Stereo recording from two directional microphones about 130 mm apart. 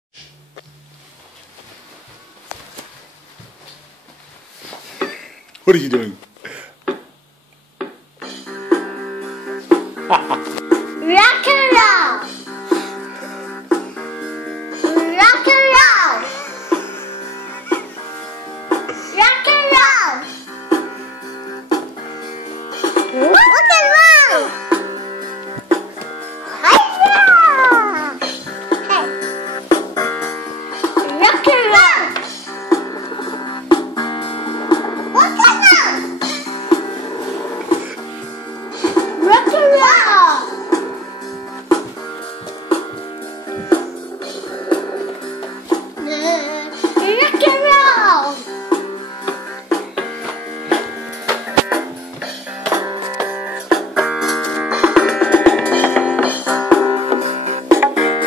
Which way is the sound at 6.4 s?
10° right (ahead or behind).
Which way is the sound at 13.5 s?
15° left (ahead or behind).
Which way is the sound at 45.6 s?
35° left (ahead or behind).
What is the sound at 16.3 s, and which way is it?
Music, 20° left (ahead or behind).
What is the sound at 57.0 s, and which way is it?
Music, 50° right (ahead or behind).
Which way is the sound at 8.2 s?
Centre (ahead or behind).